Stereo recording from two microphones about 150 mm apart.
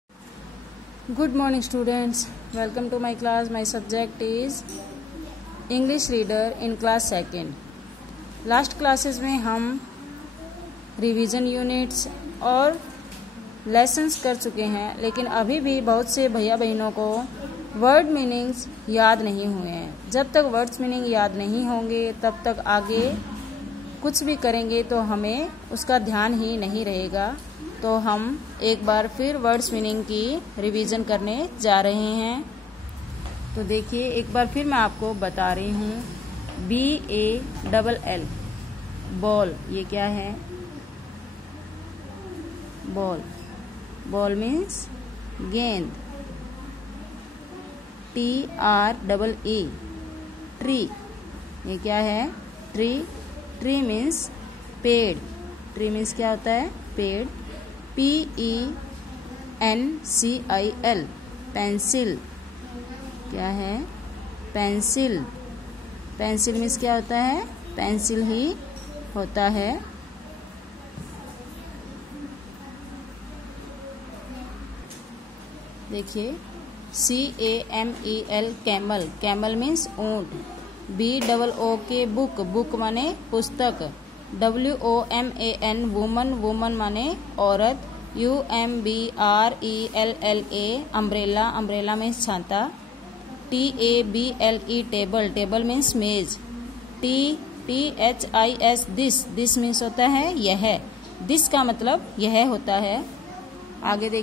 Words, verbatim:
Good morning students, welcome to my class. My subject is English Reader in class second. Last classes में हम revision units और lessons कर चुके हैं, लेकिन अभी भी बहुत से भैया बहनों को वर्ड मीनिंग्स याद नहीं हुए हैं। जब तक वर्ड्स मीनिंग याद नहीं होंगे तब तक आगे कुछ भी करेंगे तो हमें उसका ध्यान ही नहीं रहेगा। तो हम एक बार फिर वर्ड्स मीनिंग की रिवीजन करने जा रहे हैं। तो देखिए, एक बार फिर मैं आपको बता रही हूँ। B A double L ball, ये क्या है? बॉल। बॉल मीन्स गेंद। T R double E tree, ये क्या है? ट्री। ट्री मीन्स पेड़। ट्री मीन्स क्या होता है? पेड़। P E N C I L pencil, क्या है? पेंसिल। पेंसिल मीन्स क्या होता है? पेंसिल ही होता है। देखिए, सी A M E L camel. Camel means ऊंट। बी डबल ओ के बुक। बुक माने पुस्तक। W O M A N woman. Woman माने औरत। You M B R E L L A umbrella. Umbrella means छाता। T A B L E table. Table means मेज। T T H I S this. This means होता है यह। This का मतलब यह होता है। आगे देखिए।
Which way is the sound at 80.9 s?
25° left (ahead or behind).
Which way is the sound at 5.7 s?
20° left (ahead or behind).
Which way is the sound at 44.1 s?
15° left (ahead or behind).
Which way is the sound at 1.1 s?
20° left (ahead or behind).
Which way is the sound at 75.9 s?
25° left (ahead or behind).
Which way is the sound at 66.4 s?
20° left (ahead or behind).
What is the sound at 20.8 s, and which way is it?
A woman's voice, 20° left (ahead or behind).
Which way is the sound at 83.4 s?
30° left (ahead or behind).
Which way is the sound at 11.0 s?
25° left (ahead or behind).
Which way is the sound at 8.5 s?
20° left (ahead or behind).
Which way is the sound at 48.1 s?
20° left (ahead or behind).